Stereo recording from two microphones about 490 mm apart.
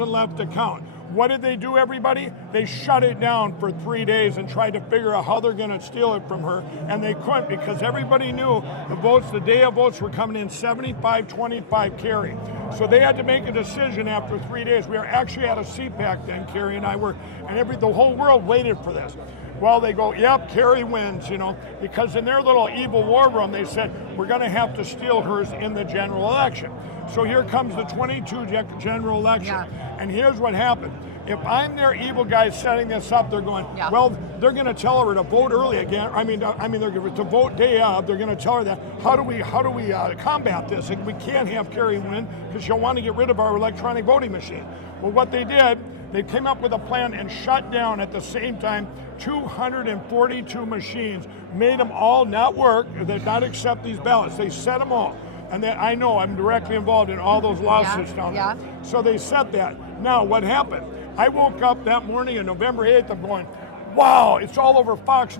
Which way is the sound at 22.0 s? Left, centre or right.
Left.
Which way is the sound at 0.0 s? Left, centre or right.
Left.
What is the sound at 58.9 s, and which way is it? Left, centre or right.
A man's voice, left.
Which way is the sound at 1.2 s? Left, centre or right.
Left.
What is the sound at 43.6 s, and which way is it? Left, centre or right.
A man's voice, left.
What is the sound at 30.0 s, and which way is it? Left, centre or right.
A man's voice, left.